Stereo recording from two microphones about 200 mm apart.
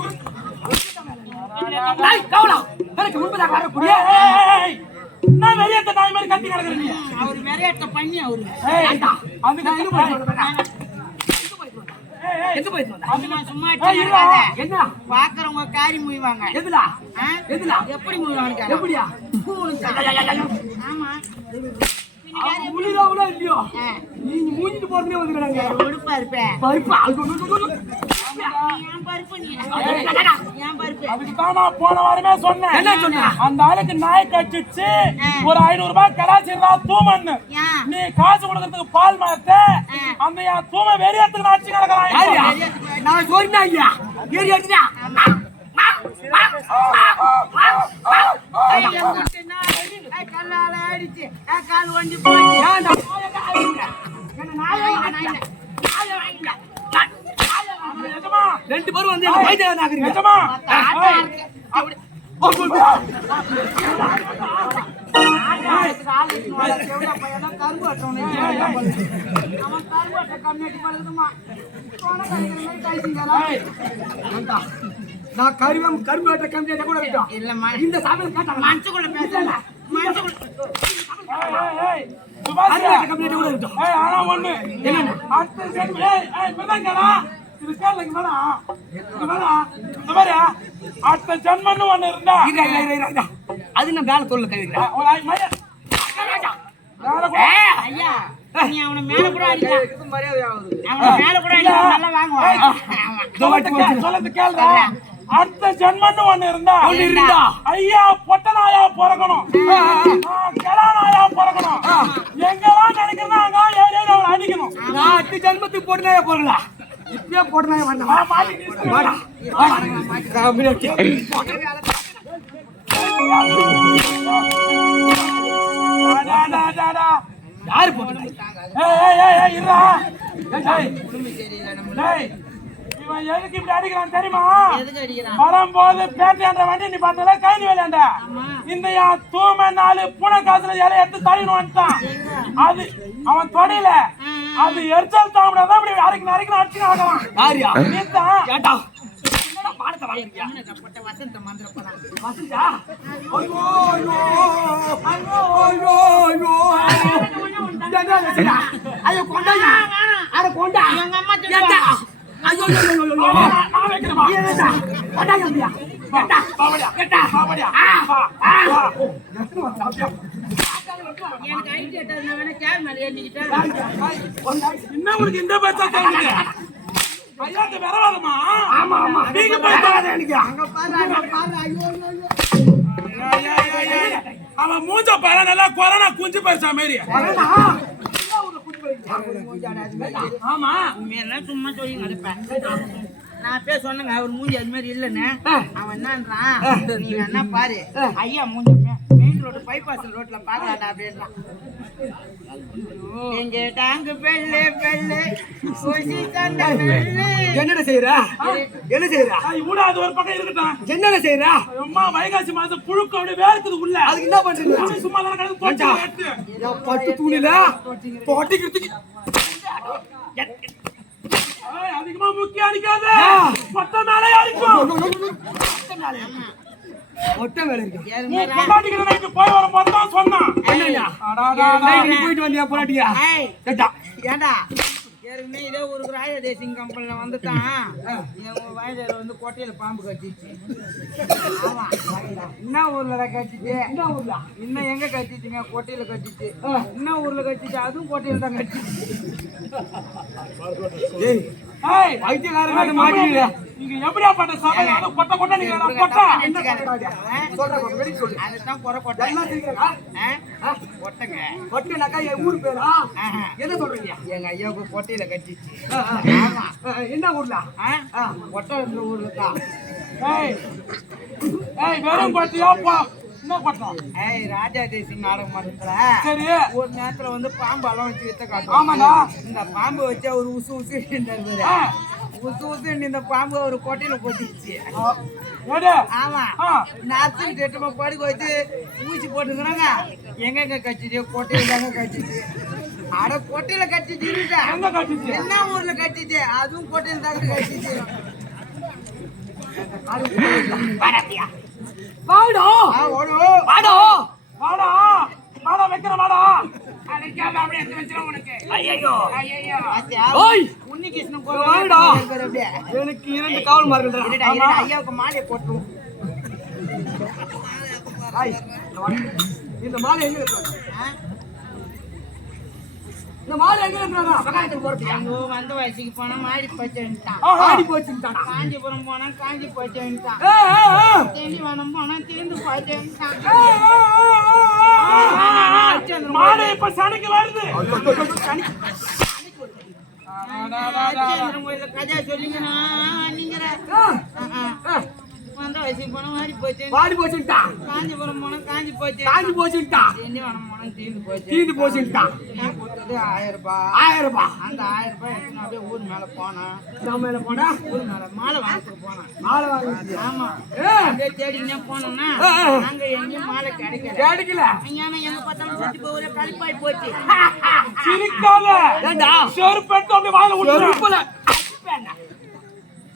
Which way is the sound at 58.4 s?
5° left (ahead or behind).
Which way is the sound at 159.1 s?
10° left (ahead or behind).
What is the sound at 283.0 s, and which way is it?
Speech, 15° left (ahead or behind).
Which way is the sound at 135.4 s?
10° left (ahead or behind).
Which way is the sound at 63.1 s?
55° left (ahead or behind).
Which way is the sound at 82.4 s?
10° left (ahead or behind).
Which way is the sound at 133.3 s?
5° left (ahead or behind).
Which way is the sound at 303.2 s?
20° left (ahead or behind).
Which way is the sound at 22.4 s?
10° left (ahead or behind).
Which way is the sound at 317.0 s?
45° left (ahead or behind).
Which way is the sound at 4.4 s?
5° left (ahead or behind).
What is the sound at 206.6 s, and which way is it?
Speech, 10° left (ahead or behind).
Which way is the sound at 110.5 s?
5° left (ahead or behind).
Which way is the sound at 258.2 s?
15° left (ahead or behind).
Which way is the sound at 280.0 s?
20° left (ahead or behind).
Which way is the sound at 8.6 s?
10° left (ahead or behind).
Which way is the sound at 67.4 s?
20° left (ahead or behind).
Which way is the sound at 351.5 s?
15° left (ahead or behind).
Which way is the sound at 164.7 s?
45° left (ahead or behind).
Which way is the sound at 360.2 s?
15° left (ahead or behind).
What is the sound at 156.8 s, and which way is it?
A man's voice, centre (ahead or behind).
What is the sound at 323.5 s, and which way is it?
Speech, 15° left (ahead or behind).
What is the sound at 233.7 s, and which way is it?
Speech, 5° left (ahead or behind).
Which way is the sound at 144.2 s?
20° left (ahead or behind).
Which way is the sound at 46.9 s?
10° left (ahead or behind).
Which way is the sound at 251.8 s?
5° left (ahead or behind).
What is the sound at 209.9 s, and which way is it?
A man's voice, 10° left (ahead or behind).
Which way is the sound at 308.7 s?
10° left (ahead or behind).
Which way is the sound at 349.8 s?
15° left (ahead or behind).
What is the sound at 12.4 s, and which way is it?
A woman's voice, 10° left (ahead or behind).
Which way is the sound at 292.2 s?
50° left (ahead or behind).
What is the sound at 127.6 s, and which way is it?
A man's voice, 10° left (ahead or behind).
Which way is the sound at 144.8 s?
5° left (ahead or behind).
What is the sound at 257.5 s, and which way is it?
A man's voice, 50° left (ahead or behind).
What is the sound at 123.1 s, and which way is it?
Music, 5° left (ahead or behind).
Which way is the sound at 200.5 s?
15° left (ahead or behind).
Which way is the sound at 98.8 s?
20° left (ahead or behind).